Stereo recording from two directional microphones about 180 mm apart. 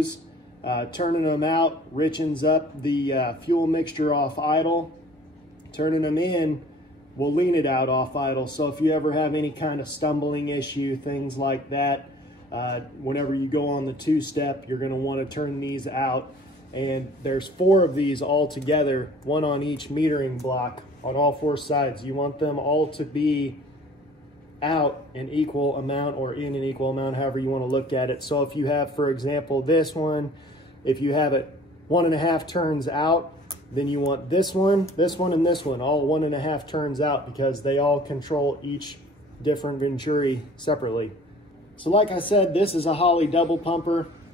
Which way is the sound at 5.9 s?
25° left (ahead or behind).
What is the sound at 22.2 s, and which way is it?
Speech, 30° left (ahead or behind).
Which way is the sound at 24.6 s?
30° left (ahead or behind).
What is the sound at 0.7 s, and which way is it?
Speech, 25° left (ahead or behind).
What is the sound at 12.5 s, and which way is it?
Speech, 25° left (ahead or behind).